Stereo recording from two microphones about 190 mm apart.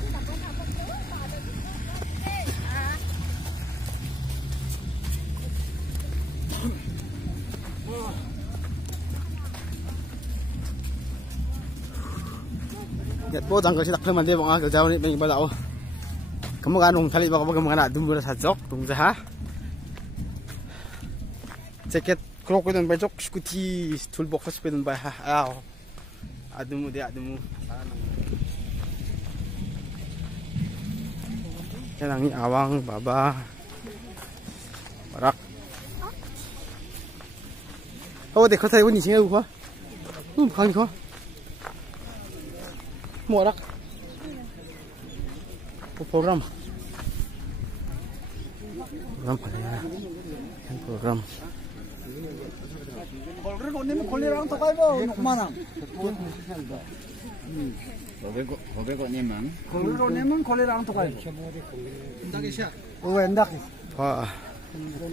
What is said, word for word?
Nhật bố rằng có sẽ đặt thêm màn đêm bọn anh kiểu giao này mình bao giờ kamu kan nung tali baka baka mga na dumbo na sa jok tung jaha jacket clock ko don ba jok scooty toolbox ko don ba ha aw adumu de adumu yan ang awang baba barak oh de ko tayo ni singa ko um khang ko mo rak program program apa ya kan program kalau ini mau kuliah orang tokai bo mana kalau kalau kalau nemang kalau nemang kuliah orang tokai bo endak isya oh endak ah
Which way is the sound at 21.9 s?
Centre (ahead or behind).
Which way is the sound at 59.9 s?
60° left (ahead or behind).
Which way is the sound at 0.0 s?
55° left (ahead or behind).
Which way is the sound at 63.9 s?
Centre (ahead or behind).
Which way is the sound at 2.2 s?
45° left (ahead or behind).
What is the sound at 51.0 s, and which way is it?
Speech, 25° right (ahead or behind).